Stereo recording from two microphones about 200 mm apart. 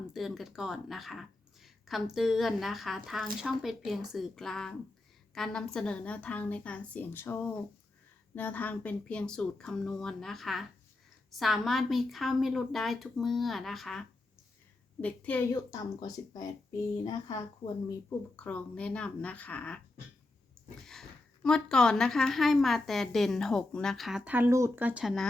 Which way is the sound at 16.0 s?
20° left (ahead or behind).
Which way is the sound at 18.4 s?
5° left (ahead or behind).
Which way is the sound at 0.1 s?
Centre (ahead or behind).